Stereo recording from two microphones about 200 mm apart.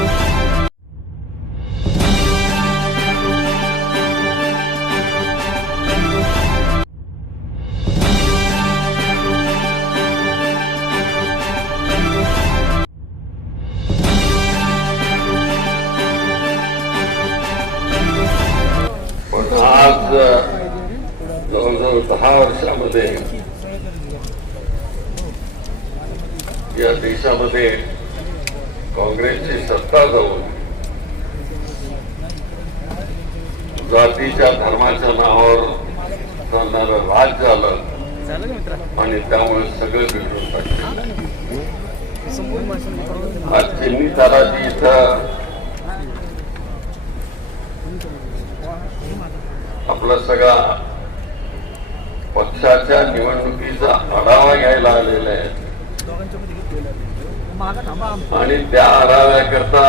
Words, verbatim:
आज जवळजवळ दहा वर्षामध्ये या देशामध्ये काँग्रेसची सत्ता जाऊन जातीच्या धर्माच्या नावावर चालणारं राज झालं आणि त्यामुळे सगळं बिघडून टाकलं. आज चिन्नी ताराजी इथं आपला सगळा पक्षाच्या निवडणुकीचा आढावा घ्यायला आलेला आहे आणि त्या आढाव्याकरता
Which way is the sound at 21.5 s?
50° right (ahead or behind).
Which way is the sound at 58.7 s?
50° right (ahead or behind).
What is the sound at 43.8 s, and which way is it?
A man's voice, 50° right (ahead or behind).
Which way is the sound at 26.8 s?
50° right (ahead or behind).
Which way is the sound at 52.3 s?
55° right (ahead or behind).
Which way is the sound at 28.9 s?
55° right (ahead or behind).